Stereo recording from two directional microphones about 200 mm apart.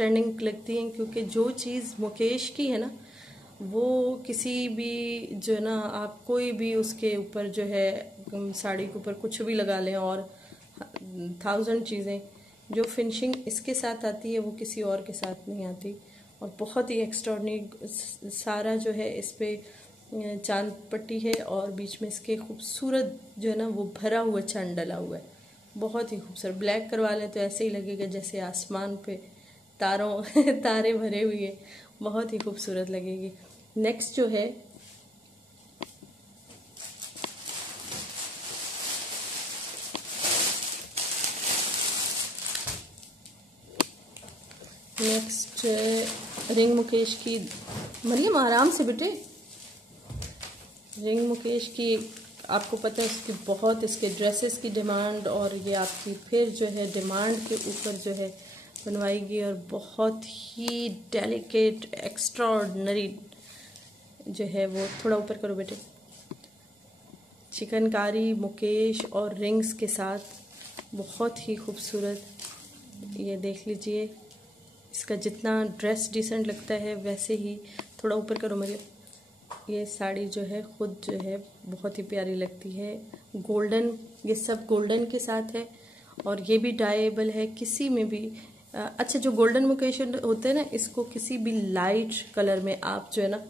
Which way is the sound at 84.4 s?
25° right (ahead or behind).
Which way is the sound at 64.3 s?
5° right (ahead or behind).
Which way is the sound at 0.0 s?
5° right (ahead or behind).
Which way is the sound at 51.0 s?
25° right (ahead or behind).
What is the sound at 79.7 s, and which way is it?
A woman's voice, centre (ahead or behind).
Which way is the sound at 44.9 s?
15° right (ahead or behind).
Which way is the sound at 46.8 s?
25° right (ahead or behind).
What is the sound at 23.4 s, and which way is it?
A woman's voice, centre (ahead or behind).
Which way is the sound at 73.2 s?
5° right (ahead or behind).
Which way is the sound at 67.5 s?
5° right (ahead or behind).